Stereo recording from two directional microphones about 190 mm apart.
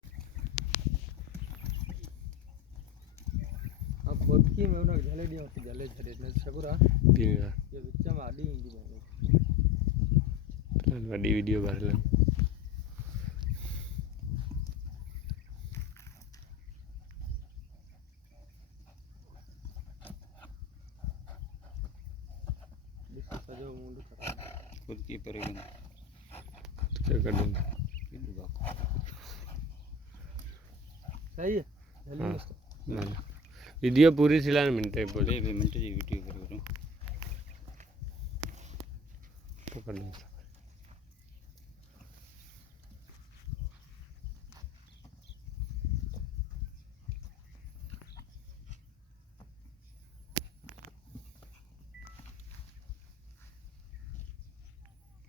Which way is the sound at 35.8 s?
35° left (ahead or behind).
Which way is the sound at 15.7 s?
15° left (ahead or behind).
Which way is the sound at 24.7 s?
35° left (ahead or behind).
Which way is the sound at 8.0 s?
45° right (ahead or behind).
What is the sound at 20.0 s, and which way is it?
Dog, 10° left (ahead or behind).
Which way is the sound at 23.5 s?
40° right (ahead or behind).